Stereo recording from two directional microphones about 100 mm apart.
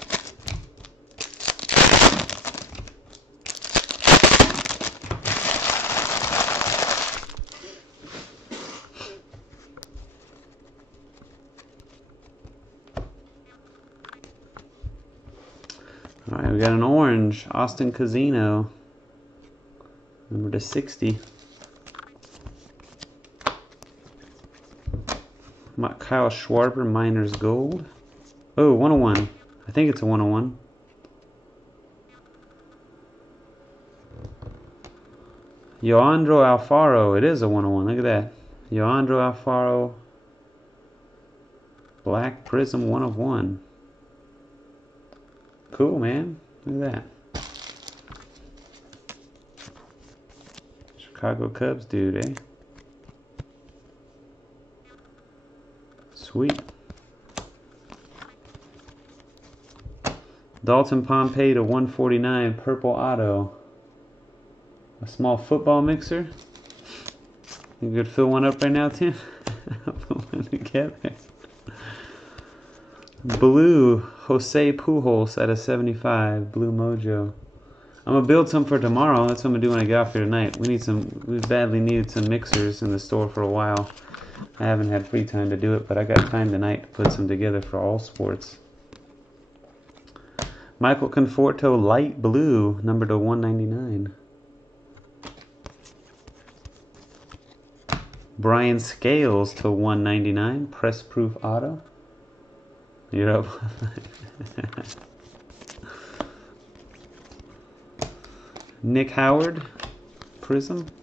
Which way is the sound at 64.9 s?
10° left (ahead or behind).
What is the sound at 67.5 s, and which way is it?
Speech, centre (ahead or behind).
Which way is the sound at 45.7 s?
15° left (ahead or behind).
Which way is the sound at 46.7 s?
5° right (ahead or behind).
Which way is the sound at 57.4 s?
5° right (ahead or behind).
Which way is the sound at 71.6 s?
Centre (ahead or behind).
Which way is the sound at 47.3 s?
45° right (ahead or behind).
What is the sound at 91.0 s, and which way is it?
Speech, 5° left (ahead or behind).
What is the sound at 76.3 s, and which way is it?
Speech, 15° left (ahead or behind).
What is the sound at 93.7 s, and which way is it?
Speech, 10° left (ahead or behind).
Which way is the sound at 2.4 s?
30° left (ahead or behind).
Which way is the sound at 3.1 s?
5° left (ahead or behind).